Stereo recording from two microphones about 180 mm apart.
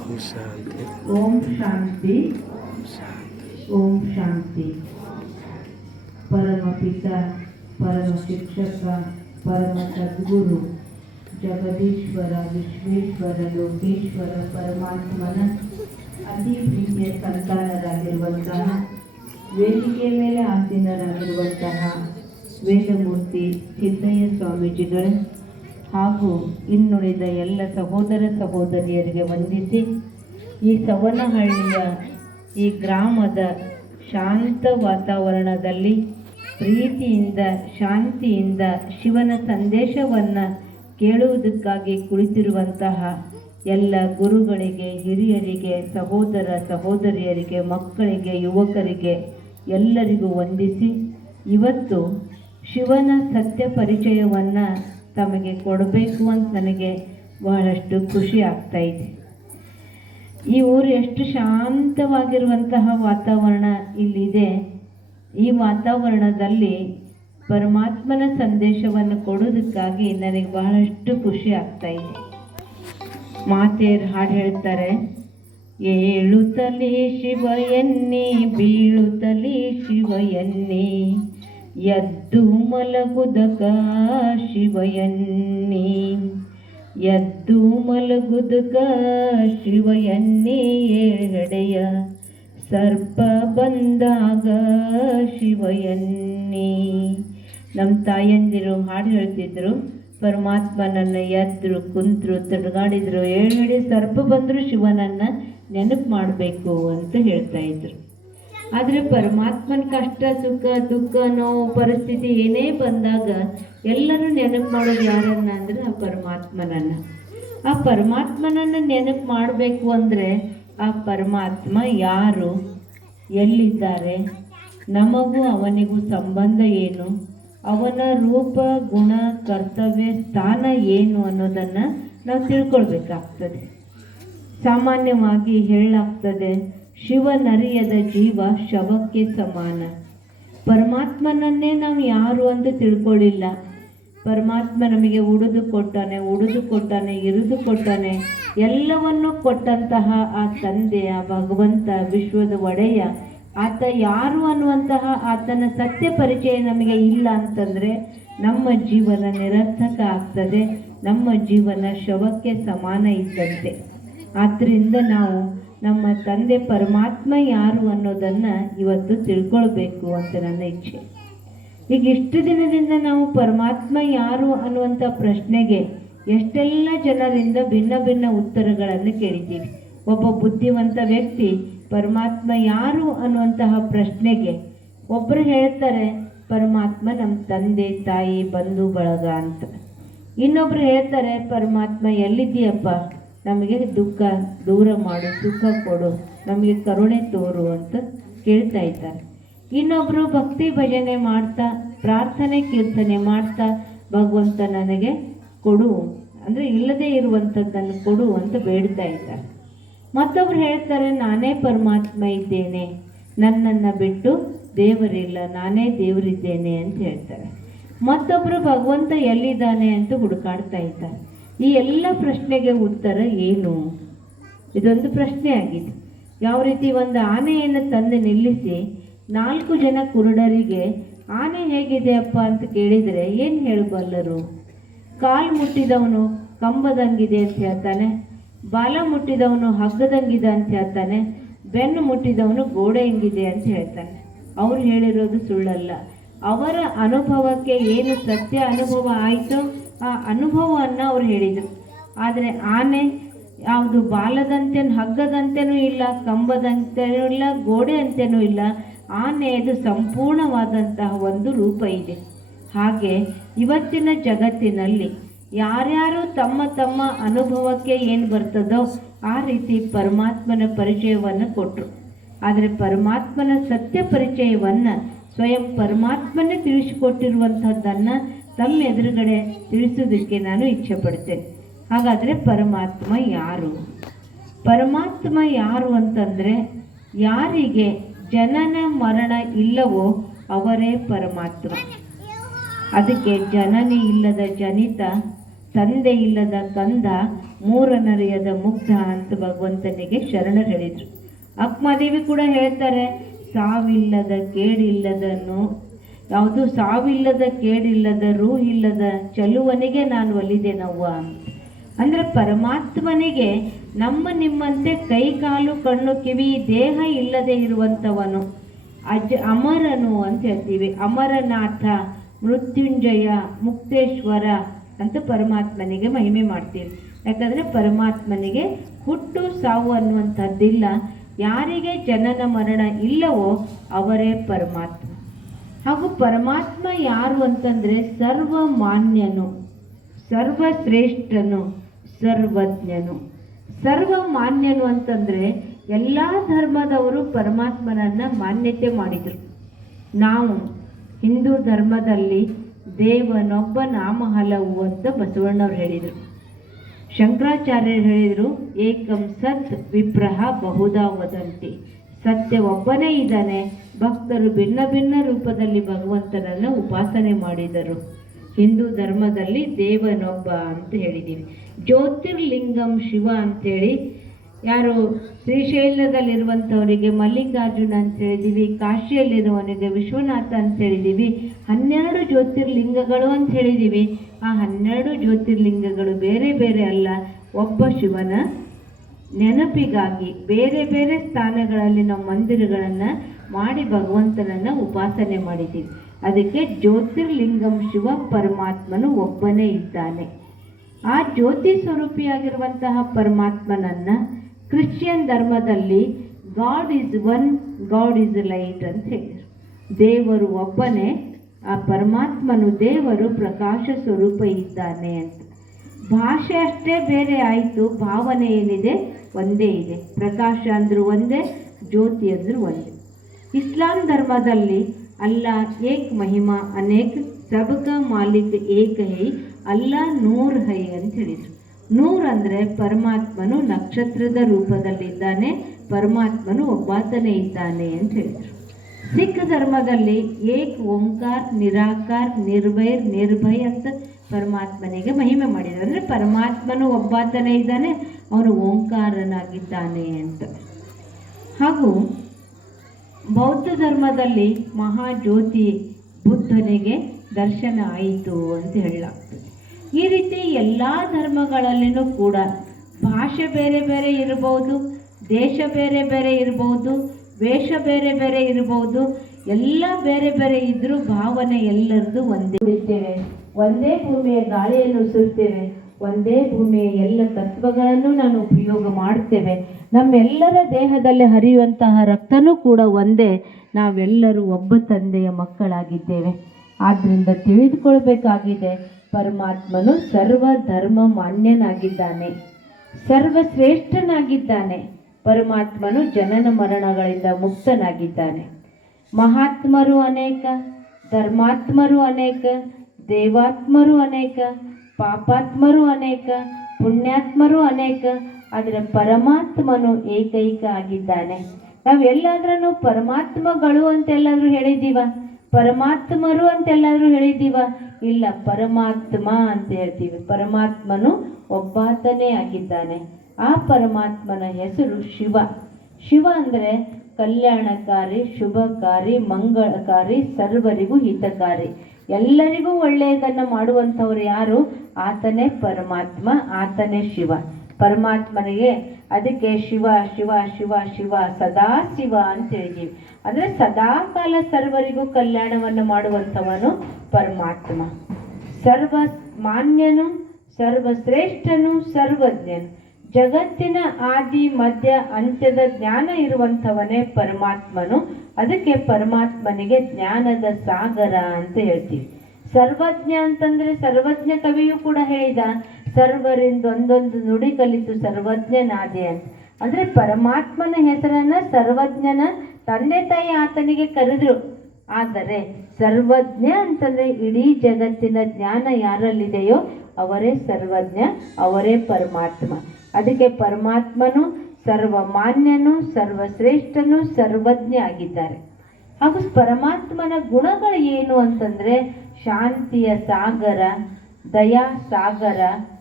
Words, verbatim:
శాంతి ఓం శాంతి ఓం శాంతి. పరమ పిత పరమ శిక్షక పరమ సద్గురు జగదీశ్వర విశ్వేశ్వರ ಲೋಕೇಶ್ವರ ಪರಮಾತ್ಮನ ಅತಿ ಪ್ರೀತಿಯ ಸಂತಾನರಾಗಿರುವಂತಹ ವೇದಿಕೆ ಮೇಲೆ ಆಸೀನರಾಗಿರುವಂತಹ ವೇದಮೂರ್ತಿ ಸಿದ್ದಯ್ಯ ಸ್ವಾಮೀಜಿಗಳೇ ಹಾಗೂ ಇನ್ನುಳಿದ ಎಲ್ಲ ಸಹೋದರ ಸಹೋದರಿಯರಿಗೆ ವಂದಿಸಿ, ಈ ಸವನಹಳ್ಳಿಯ ಈ ಗ್ರಾಮದ ಶಾಂತ ವಾತಾವರಣದಲ್ಲಿ ಪ್ರೀತಿಯಿಂದ ಶಾಂತಿಯಿಂದ ಶಿವನ ಸಂದೇಶವನ್ನು ಕೇಳುವುದಕ್ಕಾಗಿ ಕುಳಿತಿರುವಂತಹ ಎಲ್ಲ ಗುರುಗಳಿಗೆ, ಹಿರಿಯರಿಗೆ, ಸಹೋದರ ಸಹೋದರಿಯರಿಗೆ, ಮಕ್ಕಳಿಗೆ, ಯುವಕರಿಗೆ ಎಲ್ಲರಿಗೂ ವಂದಿಸಿ, ಇವತ್ತು ಶಿವನ ಸತ್ಯ ಪರಿಚಯವನ್ನು ತಮಗೆ ಕೊಡಬೇಕು ಅಂತ ನನಗೆ ಬಹಳಷ್ಟು ಖುಷಿ ಆಗ್ತಾಯಿದೆ. ಈ ಊರು ಎಷ್ಟು ಶಾಂತವಾಗಿರುವಂತಹ ವಾತಾವರಣ ಇಲ್ಲಿದೆ. ಈ ವಾತಾವರಣದಲ್ಲಿ ಪರಮಾತ್ಮನ ಸಂದೇಶವನ್ನು ಕೊಡೋದಕ್ಕಾಗಿ ನನಗೆ ಬಹಳಷ್ಟು ಖುಷಿ ಆಗ್ತಾಯಿದೆ. ಮಾತೇರು ಹಾಡು ಹೇಳ್ತಾರೆ, ಏಳುತ್ತಲೇ ಶಿವ ಎನ್ನಿ ಬೀಳುತ್ತಲೇ ಶಿವ ಎನ್ನಿ, ಎದ್ದು ಮಲಗುದಕ ಶಿವ ಎನ್ನಿ, ಎದ್ದು ಮಲಗುದಕ ಶಿವ ಎನ್ನಿ, ಏಳಡೆಯ ಸರ್ಪ ಬಂದಾಗ ಶಿವ ಎನ್ನಿ. ನಮ್ಮ ತಾಯಂದಿರು ಹಾಡು ಹೇಳ್ತಿದ್ರು, ಪರಮಾತ್ಮನನ್ನು ಎದ್ರು ಕುಂತರು ತಿರುಗಾಡಿದ್ರು, ಏಳಡೆ ಸರ್ಪ ಬಂದರೂ ಶಿವನನ್ನು ನೆನಪು ಮಾಡಬೇಕು ಅಂತ ಹೇಳ್ತಾ ಇದ್ರು. ಆದರೆ ಪರಮಾತ್ಮನ ಕಷ್ಟ ಸುಖ ದುಃಖ ನೋವು ಪರಿಸ್ಥಿತಿ ಏನೇ ಬಂದಾಗ ಎಲ್ಲರೂ ನೆನಪು ಮಾಡೋದು ಯಾರನ್ನ ಅಂದರೆ ಆ ಪರಮಾತ್ಮನನ್ನು. ಆ ಪರಮಾತ್ಮನನ್ನು ನೆನಪು ಮಾಡಬೇಕು ಅಂದರೆ ಆ ಪರಮಾತ್ಮ ಯಾರು, ಎಲ್ಲಿದ್ದಾರೆ, ನಮಗೂ ಅವನಿಗೂ ಸಂಬಂಧ ಏನು, ಅವನ ರೂಪ ಗುಣ ಕರ್ತವ್ಯ ಸ್ಥಾನ ಏನು ಅನ್ನೋದನ್ನು ನಾವು ತಿಳ್ಕೊಳ್ಬೇಕಾಗ್ತದೆ. ಸಾಮಾನ್ಯವಾಗಿ ಹೇಳಲಾಗ್ತದೆ, ಶಿವನರಿಯದ ಜೀವ ಶವಕ್ಕೆ ಸಮಾನ. ಪರಮಾತ್ಮನನ್ನೇ ನಾವು ಯಾರು ಅಂತ ತಿಳ್ಕೊಳ್ಳಿಲ್ಲ. ಪರಮಾತ್ಮ ನಮಗೆ ಉಡಿದು ಕೊಟ್ಟಾನೆ, ಉಡಿದು ಕೊಟ್ಟಾನೆ, ಇರಿದು ಕೊಟ್ಟಾನೆ, ಎಲ್ಲವನ್ನು ಕೊಟ್ಟಂತಹ ಆ ತಂದೆ, ಆ ಭಗವಂತ, ವಿಶ್ವದ ಒಡೆಯ, ಆತ ಯಾರು ಅನ್ನುವಂತಹ ಆತನ ಸತ್ಯ ಪರಿಚಯ ನಮಗೆ ಇಲ್ಲ ಅಂತಂದರೆ ನಮ್ಮ ಜೀವನ ನಿರರ್ಥಕ ಆಗ್ತದೆ, ನಮ್ಮ ಜೀವನ ಶವಕ್ಕೆ ಸಮಾನ ಇದ್ದಂತೆ. ಆದ್ದರಿಂದ ನಾವು ನಮ್ಮ ತಂದೆ ಪರಮಾತ್ಮ ಯಾರು ಅನ್ನೋದನ್ನು ಇವತ್ತು ತಿಳ್ಕೊಳ್ಬೇಕು ಅಂತ ನನ್ನ ಇಚ್ಛೆ. ಈಗ ಇಷ್ಟು ದಿನದಿಂದ ನಾವು ಪರಮಾತ್ಮ ಯಾರು ಅನ್ನುವಂಥ ಪ್ರಶ್ನೆಗೆ ಎಷ್ಟೆಲ್ಲ ಜನರಿಂದ ಭಿನ್ನ ಭಿನ್ನ ಉತ್ತರಗಳನ್ನು ಕೇಳಿದ್ದೀವಿ. ಒಬ್ಬ ಬುದ್ಧಿವಂತ ವ್ಯಕ್ತಿ ಪರಮಾತ್ಮ ಯಾರು ಅನ್ನುವಂತಹ ಪ್ರಶ್ನೆಗೆ ಒಬ್ಬರು ಹೇಳ್ತಾರೆ ಪರಮಾತ್ಮ ನಮ್ಮ ತಂದೆ ತಾಯಿ ಬಂಧು ಬಳಗ ಅಂತ. ಇನ್ನೊಬ್ರು ಹೇಳ್ತಾರೆ ಪರಮಾತ್ಮ ಎಲ್ಲಿದ್ದೀಯಪ್ಪ, ನಮಗೆ ದುಃಖ ದೂರ ಮಾಡು, ಸುಖ ಕೊಡು, ನಮಗೆ ಕರುಣೆ ತೋರು ಅಂತ ಕೇಳ್ತಾ ಇದ್ದಾರೆ. ಇನ್ನೊಬ್ಬರು ಭಕ್ತಿ ಭಜನೆ ಮಾಡ್ತಾ ಪ್ರಾರ್ಥನೆ ಕೀರ್ತನೆ ಮಾಡ್ತಾ ಭಗವಂತ ನನಗೆ ಕೊಡು ಅಂದರೆ ಇಲ್ಲದೇ ಇರುವಂಥದ್ದನ್ನು ಕೊಡು ಅಂತ ಬೇಡ್ತಾ ಇದ್ದಾರೆ. ಮತ್ತೊಬ್ರು ಹೇಳ್ತಾರೆ ನಾನೇ ಪರಮಾತ್ಮ ಇದ್ದೇನೆ, ನನ್ನನ್ನು ಬಿಟ್ಟು ದೇವರಿಲ್ಲ, ನಾನೇ ದೇವರಿದ್ದೇನೆ ಅಂತ ಹೇಳ್ತಾರೆ. ಮತ್ತೊಬ್ಬರು ಭಗವಂತ ಎಲ್ಲಿದ್ದಾನೆ ಅಂತ ಹುಡುಕಾಡ್ತಾ ಇದ್ದಾರೆ. ಈ ಎಲ್ಲ ಪ್ರಶ್ನೆಗೆ ಉತ್ತರ ಏನು? ಇದೊಂದು ಪ್ರಶ್ನೆ ಆಗಿದೆ. ಯಾವ ರೀತಿ ಒಂದು ಆನೆಯನ್ನು ತಂದು ನಿಲ್ಲಿಸಿ ನಾಲ್ಕು ಜನ ಕುರುಡರಿಗೆ ಆನೆ ಹೇಗಿದೆಯಪ್ಪ ಅಂತ ಕೇಳಿದರೆ ಏನು ಹೇಳಬಲ್ಲರು? ಕಾಲು ಮುಟ್ಟಿದವನು ಕಂಬದಂಗಿದೆ ಅಂತ ಹೇಳ್ತಾನೆ, ಬಾಲ ಮುಟ್ಟಿದವನು ಹಗ್ಗದಂಗಿದೆ ಅಂತ ಹೇಳ್ತಾನೆ, ಬೆನ್ನು ಮುಟ್ಟಿದವನು ಗೋಡೆ ಹೆಂಗಿದೆ ಅಂತ ಹೇಳ್ತಾನೆ. ಅವ್ರು ಹೇಳಿರೋದು ಸುಳ್ಳಲ್ಲ. ಅವರ ಅನುಭವಕ್ಕೆ ಏನು ಸತ್ಯ ಅನುಭವ ಆಯಿತೋ ಆ ಅನುಭವವನ್ನು ಅವ್ರು ಹೇಳಿದರು. ಆದರೆ ಆನೆ ಯಾವುದು ಬಾಲದಂತೆ ಹಗ್ಗದಂತೆನೂ ಇಲ್ಲ, ಕಂಬದಂತೆನೂ ಇಲ್ಲ, ಗೋಡೆ ಅಂತೇನೂ ಇಲ್ಲ. ಆನೆಯದು ಸಂಪೂರ್ಣವಾದಂತಹ ಒಂದು ರೂಪ ಇದೆ. ಹಾಗೆ ಇವತ್ತಿನ ಜಗತ್ತಿನಲ್ಲಿ ಯಾರ್ಯಾರು ತಮ್ಮ ತಮ್ಮ ಅನುಭವಕ್ಕೆ ಏನು ಬರ್ತದೋ ಆ ರೀತಿ ಪರಮಾತ್ಮನ ಪರಿಚಯವನ್ನು ಕೊಟ್ಟರು. ಆದರೆ ಪರಮಾತ್ಮನ ಸತ್ಯ ಪರಿಚಯವನ್ನು ಸ್ವಯಂ ಪರಮಾತ್ಮನೇ ತಿಳಿಸಿಕೊಟ್ಟಿರುವಂಥದ್ದನ್ನು ತಮ್ಮ ಎದುರುಗಡೆ ತಿಳಿಸೋದಕ್ಕೆ ನಾನು ಇಚ್ಛೆ ಪಡ್ತೇನೆ. ಹಾಗಾದರೆ ಪರಮಾತ್ಮ ಯಾರು? ಪರಮಾತ್ಮ ಯಾರು ಅಂತಂದರೆ ಯಾರಿಗೆ ಜನನ ಮರಣ ಇಲ್ಲವೋ ಅವರೇ ಪರಮಾತ್ಮ. ಅದಕ್ಕೆ ಜನನಿ ಇಲ್ಲದ ಜನಿತ, ತಂದೆ ಇಲ್ಲದ ಕಂದ, ಮೂರನರಿಯದ ಮುಗ್ಧ ಅಂತ ಭಗವಂತನಿಗೆ ಶರಣರು ಹೇಳಿದರು. ಅಕ್ಮಾದೇವಿ ಕೂಡ ಹೇಳ್ತಾರೆ ಸಾವಿಲ್ಲದ ಕೇಡಿಲ್ಲದನು ಯಾವುದು ಸಾವಿಲ್ಲದ ಕೇಡಿಲ್ಲದ ರೂಹಿಲ್ಲದ ಚಲುವನಿಗೆ ನಾನು ಒಲಿದೆ ನವ್ವ ಅಂತ. ಅಂದರೆ ಪರಮಾತ್ಮನಿಗೆ ನಮ್ಮ ನಿಮ್ಮಂತೆ ಕೈ ಕಾಲು ಕಣ್ಣು ಕಿವಿ ದೇಹ ಇಲ್ಲದೆ ಇರುವಂಥವನು ಅಜ ಅಮರನು ಅಂತ ಹೇಳ್ತೀವಿ. ಅಮರನಾಥ, ಮೃತ್ಯುಂಜಯ, ಮುಕ್ತೇಶ್ವರ ಅಂತ ಪರಮಾತ್ಮನಿಗೆ ಮಹಿಮೆ ಮಾಡ್ತೀವಿ. ಯಾಕಂದರೆ ಪರಮಾತ್ಮನಿಗೆ ಹುಟ್ಟು ಸಾವು ಅನ್ನುವಂಥದ್ದಿಲ್ಲ. ಯಾರಿಗೆ ಜನನ ಮರಣ ಇಲ್ಲವೋ ಅವರೇ ಪರಮಾತ್ಮ. ಹಾಗೂ ಪರಮಾತ್ಮ ಯಾರು ಅಂತಂದರೆ ಸರ್ವಮಾನ್ಯನು, ಸರ್ವಶ್ರೇಷ್ಠನು, ಸರ್ವಜ್ಞನು. ಸರ್ವಮಾನ್ಯನು ಅಂತಂದರೆ ಎಲ್ಲ ಧರ್ಮದವರು ಪರಮಾತ್ಮನನ್ನು ಮಾನ್ಯತೆ ಮಾಡಿದರು. ನಾವು ಹಿಂದೂ ಧರ್ಮದಲ್ಲಿ ದೇವನೊಬ್ಬ ನಾಮ ಹಲವು ಅಂತ ಬಸವಣ್ಣವ್ರು ಹೇಳಿದರು. ಶಂಕರಾಚಾರ್ಯರು ಹೇಳಿದರು, ಏಕಂ ಸತ್ ವಿಪ್ರಹ ಬಹುಧಾ ವದಂತಿ. ಸತ್ಯ ಒಬ್ಬನೇ ಇದ್ದಾನೆ, ಭಕ್ತರು ಭಿನ್ನ ಭಿನ್ನ ರೂಪದಲ್ಲಿ ಭಗವಂತನನ್ನು ಉಪಾಸನೆ ಮಾಡಿದರು. ಹಿಂದೂ ಧರ್ಮದಲ್ಲಿ ದೇವನೊಬ್ಬ ಅಂತ ಹೇಳಿದ್ದೀವಿ. ಜ್ಯೋತಿರ್ಲಿಂಗಂ ಶಿವ ಅಂಥೇಳಿ ಯಾರು ಶ್ರೀಶೈಲದಲ್ಲಿರುವಂಥವರಿಗೆ ಮಲ್ಲಿಕಾರ್ಜುನ ಅಂತ ಹೇಳಿದ್ದೀವಿ, ಕಾಶಿಯಲ್ಲಿರುವವನಿಗೆ ವಿಶ್ವನಾಥ ಅಂತ ಹೇಳಿದ್ದೀವಿ. ಹನ್ನೆರಡು ಜ್ಯೋತಿರ್ಲಿಂಗಗಳು ಅಂತ ಹೇಳಿದ್ದೀವಿ. ಆ ಹನ್ನೆರಡು ಜ್ಯೋತಿರ್ಲಿಂಗಗಳು ಬೇರೆ ಬೇರೆ ಅಲ್ಲ, ಒಬ್ಬ ಶಿವನ ನೆನಪಿಗಾಗಿ ಬೇರೆ ಬೇರೆ ಸ್ಥಾನಗಳಲ್ಲಿ ನಾವು ಮಂದಿರಗಳನ್ನು ಮಾಡಿ ಭಗವಂತನನ್ನು ಉಪಾಸನೆ ಮಾಡಿದ್ದೀವಿ. ಅದಕ್ಕೆ ಜ್ಯೋತಿರ್ಲಿಂಗಂ ಶಿವ, ಪರಮಾತ್ಮನು ಒಬ್ಬನೇ ಇದ್ದಾನೆ. ಆ ಜ್ಯೋತಿ ಸ್ವರೂಪಿಯಾಗಿರುವಂತಹ ಪರಮಾತ್ಮನನ್ನು ಕ್ರಿಶ್ಚಿಯನ್ ಧರ್ಮದಲ್ಲಿ god is one, god is light ಅಂತ ಹೇಳಿದರು. ದೇವರು ಒಬ್ಬನೇ, ಆ ಪರಮಾತ್ಮನು ದೇವರು ಪ್ರಕಾಶ ಸ್ವರೂಪ ಇದ್ದಾನೆ ಅಂತ. ಭಾಷೆ ಅಷ್ಟೇ ಬೇರೆ ಆಯಿತು, ಭಾವನೆ ಏನಿದೆ ಒಂದೇ ಇದೆ. ಪ್ರಕಾಶ ಅಂದರೂ ಒಂದೇ, ಜ್ಯೋತಿ ಅಂದರೂ ಒಂದೇ. ಇಸ್ಲಾಂ ಧರ್ಮದಲ್ಲಿ ಅಲ್ಲಾ ಏಕ್ ಮಹಿಮಾ ಅನೇಕ, ಸಬಕ ಮಾಲಿಕ್ ಏಕ ಹೈ, ಅಲ್ಲಾ ನೂರ್ ಹೈ ಅಂತ ಹೇಳಿದರು. ನೂರ್ ಅಂದರೆ ಪರಮಾತ್ಮನು ನಕ್ಷತ್ರದ ರೂಪದಲ್ಲಿದ್ದಾನೆ, ಪರಮಾತ್ಮನು ಒಬ್ಬಾತನೇ ಇದ್ದಾನೆ ಅಂತ ಹೇಳಿದರು. ಸಿಖ್ ಧರ್ಮದಲ್ಲಿ ಏಕ್ ಓಂಕಾರ, ನಿರಾಕಾರ, ನಿರ್ವೈರ್, ನಿರ್ಭಯ ಅಂತ ಪರಮಾತ್ಮನಿಗೆ ಮಹಿಮೆ ಮಾಡಿದ್ದಾರೆ. ಅಂದರೆ ಪರಮಾತ್ಮನು ಒಬ್ಬಾತನೇ ಇದ್ದಾನೆ, ಅವನು ಓಂಕಾರನಾಗಿದ್ದಾನೆ ಅಂತ. ಹಾಗೂ ಬೌದ್ಧ ಧರ್ಮದಲ್ಲಿ ಮಹಾಜ್ಯೋತಿ ಬುದ್ಧನಿಗೆ ದರ್ಶನ ಆಯಿತು ಅಂತ ಹೇಳಲಾಗ್ತದೆ. ಈ ರೀತಿ ಎಲ್ಲ ಧರ್ಮಗಳಲ್ಲಿನೂ ಕೂಡ ಭಾಷೆ ಬೇರೆ ಬೇರೆ ಇರಬಹುದು, ದೇಶ ಬೇರೆ ಬೇರೆ ಇರಬಹುದು, ವೇಷ ಬೇರೆ ಬೇರೆ ಇರಬಹುದು, ಎಲ್ಲ ಬೇರೆ ಬೇರೆ ಇದ್ದರೂ ಭಾವನೆ ಎಲ್ಲರದು ಒಂದೇ. ಇದ್ದೇವೆ ಒಂದೇ ಭೂಮಿಯ ಗಾಳಿಯನ್ನು ಸುರ್ತೇವೆ, ಒಂದೇ ಭೂಮಿಯ ಎಲ್ಲ ತತ್ವಗಳನ್ನು ನಾನು ಉಪಯೋಗ ಮಾಡ್ತೇವೆ. ನಮ್ಮೆಲ್ಲರ ದೇಹದಲ್ಲಿ ಹರಿಯುವಂತಹ ರಕ್ತನೂ ಕೂಡ ಒಂದೇ. ನಾವೆಲ್ಲರೂ ಒಬ್ಬ ತಂದೆಯ ಮಕ್ಕಳಾಗಿದ್ದೇವೆ. ಆದ್ದರಿಂದ ತಿಳಿದುಕೊಳ್ಬೇಕಾಗಿದೆ, ಪರಮಾತ್ಮನು ಸರ್ವ ಧರ್ಮ ಮಾನ್ಯನಾಗಿದ್ದಾನೆ, ಸರ್ವಶ್ರೇಷ್ಠನಾಗಿದ್ದಾನೆ. ಪರಮಾತ್ಮನು ಜನನ ಮರಣಗಳಿಂದ ಮುಕ್ತನಾಗಿದ್ದಾನೆ. ಮಹಾತ್ಮರು ಅನೇಕ, ಧರ್ಮಾತ್ಮರು ಅನೇಕ, ದೇವಾತ್ಮರು ಅನೇಕ, ಪಾಪಾತ್ಮರು ಅನೇಕ, ಪುಣ್ಯಾತ್ಮರು ಅನೇಕ, ಆದರೆ ಪರಮಾತ್ಮನು ಏಕೈಕ ಆಗಿದ್ದಾನೆ. ನಾವು ಎಲ್ಲಾದ್ರೂ ಪರಮಾತ್ಮಗಳು ಅಂತೆಲ್ಲಾದರೂ ಹೇಳಿದ್ದೀವ? ಪರಮಾತ್ಮರು ಅಂತೆಲ್ಲಾದರೂ ಹೇಳಿದ್ದೀವ? ಇಲ್ಲ, ಪರಮಾತ್ಮ ಅಂತ ಹೇಳ್ತೀವಿ. ಪರಮಾತ್ಮನು ಒಬ್ಬಾತನೇ ಆಗಿದ್ದಾನೆ. ಆ ಪರಮಾತ್ಮನ ಹೆಸರು ಶಿವ. ಶಿವ ಅಂದರೆ ಕಲ್ಯಾಣಕಾರಿ, ಶುಭಕಾರಿ, ಮಂಗಳಕಾರಿ, ಸರ್ವರಿಗೂ ಹಿತಕಾರಿ. ಎಲ್ಲರಿಗೂ ಒಳ್ಳೆಯದನ್ನು ಮಾಡುವಂಥವ್ರು ಯಾರು? ಆತನೇ ಪರಮಾತ್ಮ, ಆತನೇ ಶಿವ. ಪರಮಾತ್ಮನಿಗೆ ಅದಕ್ಕೆ ಶಿವ ಶಿವ ಶಿವ ಶಿವ ಸದಾ ಶಿವ ಅಂತ ಹೇಳಿದ್ದೀವಿ. ಅಂದರೆ ಸದಾ ಕಾಲ ಸರ್ವರಿಗೂ ಕಲ್ಯಾಣವನ್ನು ಮಾಡುವಂಥವನು ಪರಮಾತ್ಮ. ಸರ್ವ ಮಾನ್ಯನು, ಸರ್ವಶ್ರೇಷ್ಠನು, ಸರ್ವಜ್ಞನು. ಜಗತ್ತಿನ ಆದಿ ಮಧ್ಯ ಅಂತ್ಯದ ಜ್ಞಾನ ಇರುವಂಥವನೇ ಪರಮಾತ್ಮನು. ಅದಕ್ಕೆ ಪರಮಾತ್ಮನಿಗೆ ಜ್ಞಾನದ ಸಾಗರ ಅಂತ ಹೇಳ್ತೀವಿ. ಸರ್ವಜ್ಞ ಅಂತಂದರೆ ಸರ್ವಜ್ಞ ಕವಿಯೂ ಕೂಡ ಹೇಳಿದ, ಸರ್ವರಿಂದ ಒಂದೊಂದು ನುಡಿ ಕಲಿತು ಸರ್ವಜ್ಞನಾದೆ ಅಂತ. ಅಂದರೆ ಪರಮಾತ್ಮನ ಹೆಸರನ್ನು ಸರ್ವಜ್ಞನ ತಂದೆ ತಾಯಿ ಆತನಿಗೆ ಕರೆದ್ರು. ಆದರೆ ಸರ್ವಜ್ಞ ಅಂತಂದರೆ ಇಡೀ ಜಗತ್ತಿನ ಜ್ಞಾನ ಯಾರಲ್ಲಿದೆಯೋ ಅವರೇ ಸರ್ವಜ್ಞ, ಅವರೇ ಪರಮಾತ್ಮ. ಅದಕ್ಕೆ ಪರಮಾತ್ಮನು ಸರ್ವಮಾನ್ಯನು, ಸರ್ವಶ್ರೇಷ್ಠನು, ಸರ್ವಜ್ಞ ಆಗಿದ್ದಾರೆ. ಹಾಗೂ ಪರಮಾತ್ಮನ ಗುಣಗಳು ಏನು ಅಂತಂದರೆ ಶಾಂತಿಯ ಸಾಗರ, ದಯಾ ಸಾಗರ,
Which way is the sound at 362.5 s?
15° right (ahead or behind).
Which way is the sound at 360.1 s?
5° right (ahead or behind).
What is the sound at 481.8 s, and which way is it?
A woman's voice, 35° right (ahead or behind).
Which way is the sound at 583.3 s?
60° left (ahead or behind).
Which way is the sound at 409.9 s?
10° right (ahead or behind).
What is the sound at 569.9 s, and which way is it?
A woman's voice, 20° left (ahead or behind).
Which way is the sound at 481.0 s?
55° right (ahead or behind).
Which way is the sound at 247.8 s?
55° left (ahead or behind).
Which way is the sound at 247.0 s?
5° left (ahead or behind).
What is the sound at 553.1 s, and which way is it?
A woman's voice, 35° left (ahead or behind).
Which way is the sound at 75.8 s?
5° left (ahead or behind).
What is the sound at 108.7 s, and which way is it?
A woman's voice, 50° right (ahead or behind).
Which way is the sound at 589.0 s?
35° left (ahead or behind).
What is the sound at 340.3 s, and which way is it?
A woman's voice, 5° left (ahead or behind).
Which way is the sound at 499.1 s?
40° left (ahead or behind).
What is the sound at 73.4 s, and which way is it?
Music, 5° left (ahead or behind).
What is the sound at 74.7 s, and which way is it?
Speech, 10° left (ahead or behind).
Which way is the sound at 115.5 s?
55° right (ahead or behind).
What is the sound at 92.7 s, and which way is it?
Speech, centre (ahead or behind).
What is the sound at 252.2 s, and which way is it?
A woman's voice, 10° left (ahead or behind).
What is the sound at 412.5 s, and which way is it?
A woman's voice, 10° right (ahead or behind).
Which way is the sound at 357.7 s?
5° right (ahead or behind).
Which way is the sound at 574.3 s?
45° left (ahead or behind).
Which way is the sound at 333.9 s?
5° left (ahead or behind).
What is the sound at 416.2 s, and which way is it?
A woman's voice, 10° right (ahead or behind).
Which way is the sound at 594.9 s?
25° left (ahead or behind).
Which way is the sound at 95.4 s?
Centre (ahead or behind).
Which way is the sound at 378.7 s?
5° right (ahead or behind).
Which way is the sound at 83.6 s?
5° left (ahead or behind).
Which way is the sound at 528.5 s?
30° left (ahead or behind).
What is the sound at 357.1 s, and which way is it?
A woman's voice, 5° right (ahead or behind).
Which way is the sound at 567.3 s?
30° left (ahead or behind).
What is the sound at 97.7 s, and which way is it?
A woman's voice, centre (ahead or behind).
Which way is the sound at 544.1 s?
35° left (ahead or behind).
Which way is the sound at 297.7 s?
5° left (ahead or behind).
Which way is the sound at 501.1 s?
40° left (ahead or behind).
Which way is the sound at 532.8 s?
25° left (ahead or behind).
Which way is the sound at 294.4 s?
5° left (ahead or behind).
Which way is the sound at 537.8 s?
25° left (ahead or behind).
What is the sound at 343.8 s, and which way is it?
A woman's voice, 15° right (ahead or behind).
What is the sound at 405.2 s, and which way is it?
A woman's voice, 10° right (ahead or behind).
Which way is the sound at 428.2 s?
5° left (ahead or behind).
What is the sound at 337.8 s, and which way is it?
A woman's voice, 20° left (ahead or behind).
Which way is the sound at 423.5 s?
10° right (ahead or behind).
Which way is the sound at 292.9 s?
5° left (ahead or behind).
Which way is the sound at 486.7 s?
25° left (ahead or behind).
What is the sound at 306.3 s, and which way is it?
Speech, centre (ahead or behind).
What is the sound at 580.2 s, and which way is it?
A woman's voice, 40° left (ahead or behind).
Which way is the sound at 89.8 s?
Centre (ahead or behind).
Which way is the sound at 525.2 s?
40° left (ahead or behind).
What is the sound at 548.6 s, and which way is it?
A woman's voice, 40° left (ahead or behind).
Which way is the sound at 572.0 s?
15° left (ahead or behind).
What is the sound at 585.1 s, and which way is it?
A woman's voice, 65° left (ahead or behind).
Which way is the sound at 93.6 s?
5° left (ahead or behind).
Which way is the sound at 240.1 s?
10° left (ahead or behind).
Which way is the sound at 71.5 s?
5° left (ahead or behind).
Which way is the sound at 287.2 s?
5° left (ahead or behind).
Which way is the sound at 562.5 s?
35° left (ahead or behind).